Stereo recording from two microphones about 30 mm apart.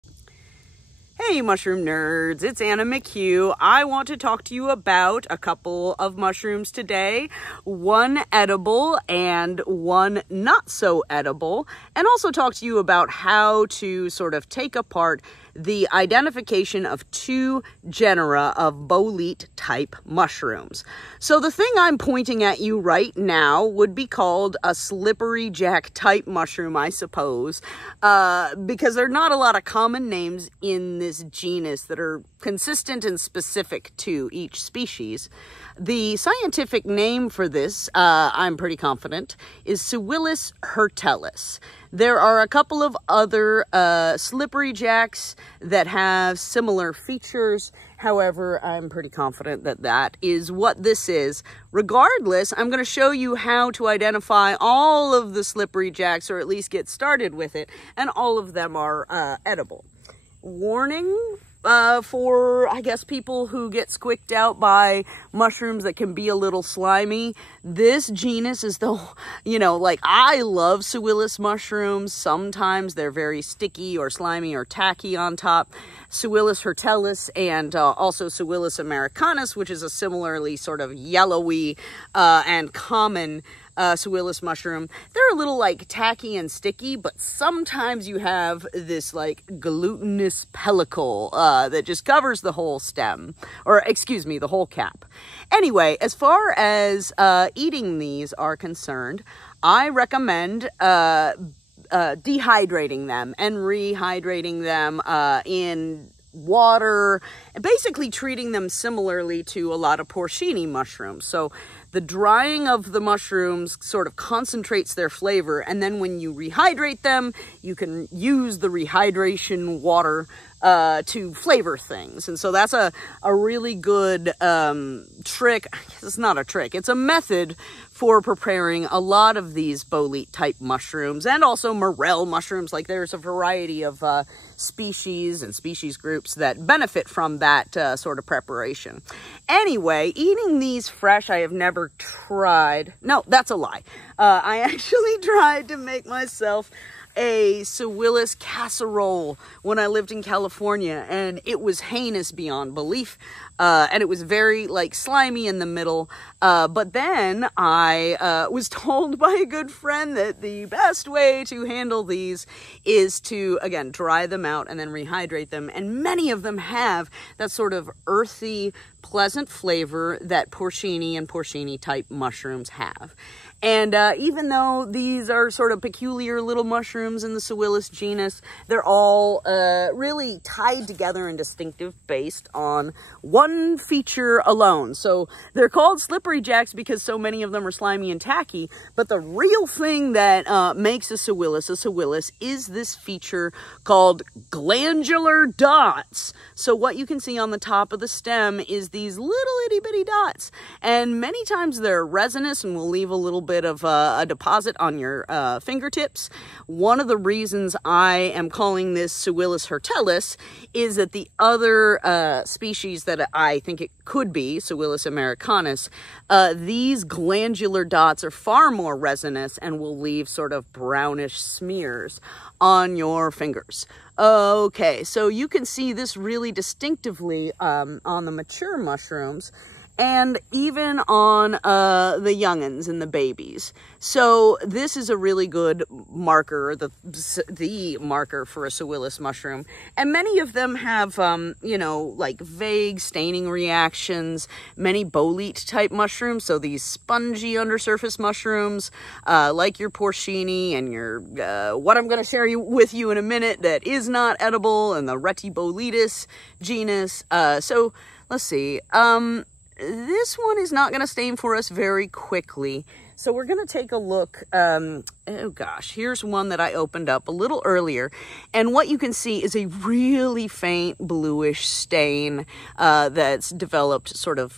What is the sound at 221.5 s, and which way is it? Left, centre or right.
Speech, right.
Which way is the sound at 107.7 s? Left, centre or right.
Right.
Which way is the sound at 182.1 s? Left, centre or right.
Left.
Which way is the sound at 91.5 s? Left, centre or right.
Right.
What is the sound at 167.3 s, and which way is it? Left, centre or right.
Speech, right.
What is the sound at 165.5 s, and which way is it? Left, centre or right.
Speech, centre.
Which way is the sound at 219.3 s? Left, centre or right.
Right.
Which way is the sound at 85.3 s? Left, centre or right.
Right.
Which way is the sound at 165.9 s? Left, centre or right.
Centre.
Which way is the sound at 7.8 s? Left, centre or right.
Right.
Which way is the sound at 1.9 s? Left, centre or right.
Right.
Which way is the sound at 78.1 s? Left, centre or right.
Right.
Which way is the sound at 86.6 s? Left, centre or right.
Right.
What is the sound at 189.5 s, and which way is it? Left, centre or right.
Speech, right.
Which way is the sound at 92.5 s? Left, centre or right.
Right.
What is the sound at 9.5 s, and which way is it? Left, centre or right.
Speech, right.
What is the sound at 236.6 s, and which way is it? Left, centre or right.
Speech, right.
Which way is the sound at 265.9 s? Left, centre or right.
Centre.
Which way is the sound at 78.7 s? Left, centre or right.
Centre.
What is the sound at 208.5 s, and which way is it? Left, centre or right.
Speech, centre.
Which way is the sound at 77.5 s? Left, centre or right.
Right.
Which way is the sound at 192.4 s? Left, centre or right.
Centre.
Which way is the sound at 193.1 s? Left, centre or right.
Right.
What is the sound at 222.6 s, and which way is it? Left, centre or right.
Speech, centre.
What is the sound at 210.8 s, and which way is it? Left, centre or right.
Speech, right.